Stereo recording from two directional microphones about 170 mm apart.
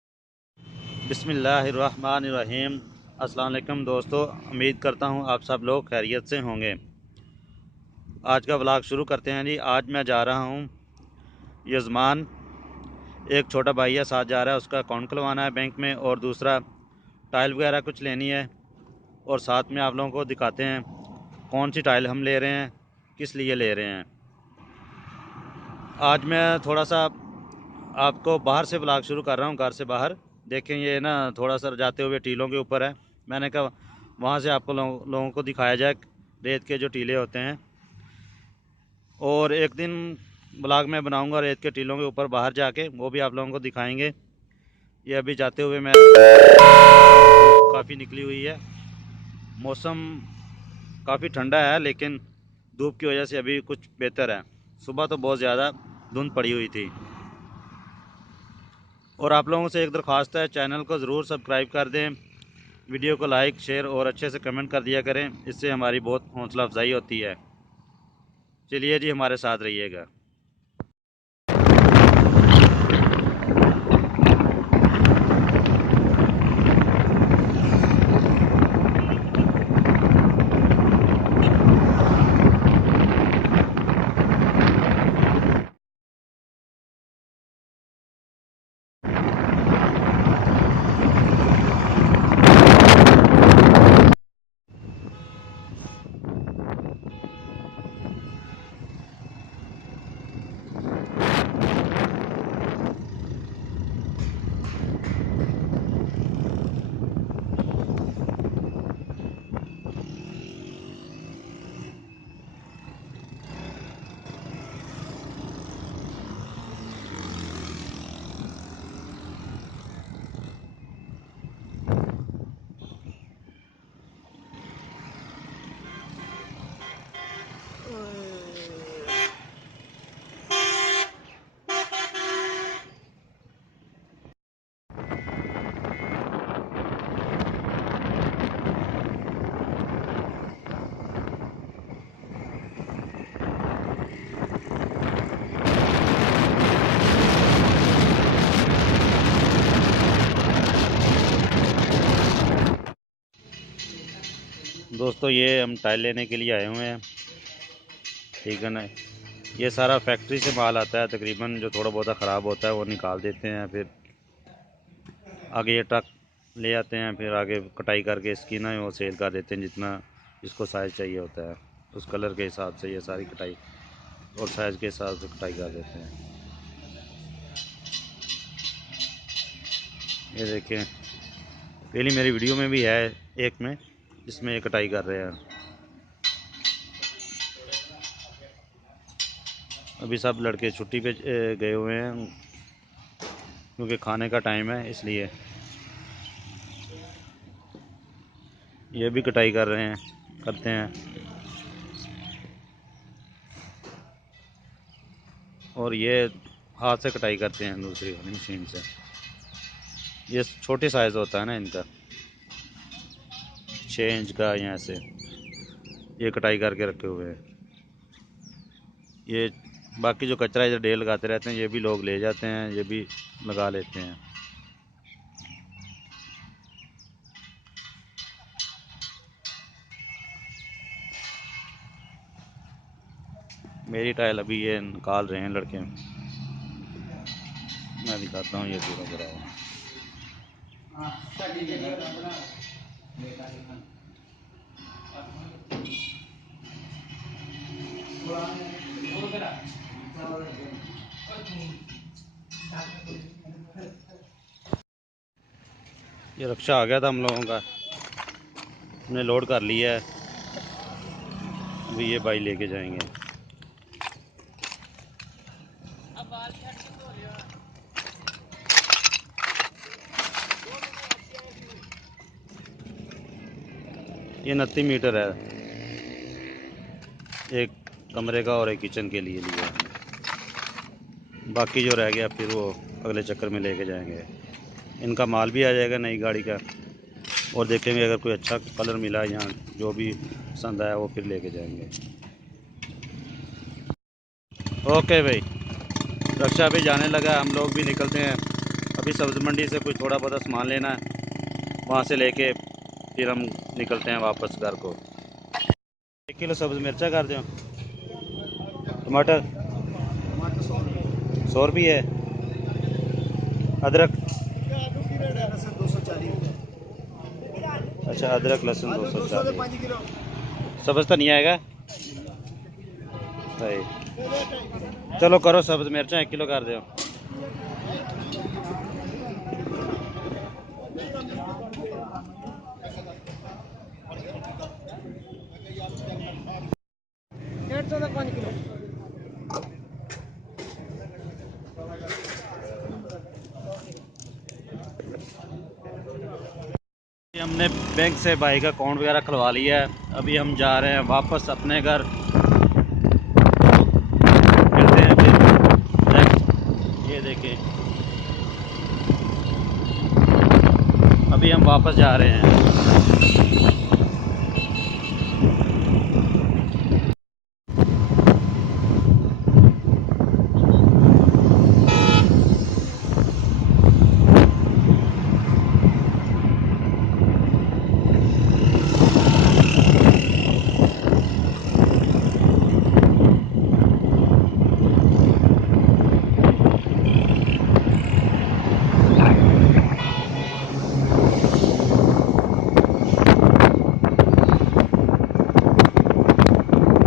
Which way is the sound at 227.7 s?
35° left (ahead or behind).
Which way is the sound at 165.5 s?
5° left (ahead or behind).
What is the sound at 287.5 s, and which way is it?
Speech, centre (ahead or behind).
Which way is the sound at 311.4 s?
15° left (ahead or behind).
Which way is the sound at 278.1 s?
Centre (ahead or behind).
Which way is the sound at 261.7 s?
20° right (ahead or behind).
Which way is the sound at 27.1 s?
35° right (ahead or behind).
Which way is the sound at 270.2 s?
5° left (ahead or behind).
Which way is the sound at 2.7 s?
25° right (ahead or behind).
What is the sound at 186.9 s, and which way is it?
Music, 40° left (ahead or behind).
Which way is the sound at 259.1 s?
Centre (ahead or behind).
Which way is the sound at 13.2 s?
Centre (ahead or behind).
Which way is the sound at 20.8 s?
20° right (ahead or behind).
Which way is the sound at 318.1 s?
20° left (ahead or behind).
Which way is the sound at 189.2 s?
45° left (ahead or behind).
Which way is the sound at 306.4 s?
15° left (ahead or behind).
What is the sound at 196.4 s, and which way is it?
Vehicle, 40° left (ahead or behind).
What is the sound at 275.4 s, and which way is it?
Vehicle, 60° left (ahead or behind).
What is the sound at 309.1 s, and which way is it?
Speech, 15° left (ahead or behind).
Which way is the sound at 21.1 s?
10° right (ahead or behind).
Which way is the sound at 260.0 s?
45° left (ahead or behind).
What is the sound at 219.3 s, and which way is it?
Speech, centre (ahead or behind).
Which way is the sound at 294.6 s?
5° left (ahead or behind).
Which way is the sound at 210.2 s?
5° left (ahead or behind).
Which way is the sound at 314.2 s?
50° left (ahead or behind).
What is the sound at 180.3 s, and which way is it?
Speech, 5° left (ahead or behind).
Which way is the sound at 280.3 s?
5° left (ahead or behind).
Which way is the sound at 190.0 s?
Centre (ahead or behind).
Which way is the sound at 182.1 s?
5° left (ahead or behind).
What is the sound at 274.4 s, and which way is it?
Speech, 5° right (ahead or behind).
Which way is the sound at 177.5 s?
50° left (ahead or behind).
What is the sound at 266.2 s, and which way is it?
Vehicle, 25° left (ahead or behind).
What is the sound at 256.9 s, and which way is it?
Speech, centre (ahead or behind).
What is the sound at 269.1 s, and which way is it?
Coin, 5° left (ahead or behind).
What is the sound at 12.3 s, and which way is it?
Vehicle, 45° right (ahead or behind).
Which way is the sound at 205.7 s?
5° left (ahead or behind).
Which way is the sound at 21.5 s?
5° left (ahead or behind).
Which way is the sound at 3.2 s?
Centre (ahead or behind).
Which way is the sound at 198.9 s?
5° left (ahead or behind).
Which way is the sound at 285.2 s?
Centre (ahead or behind).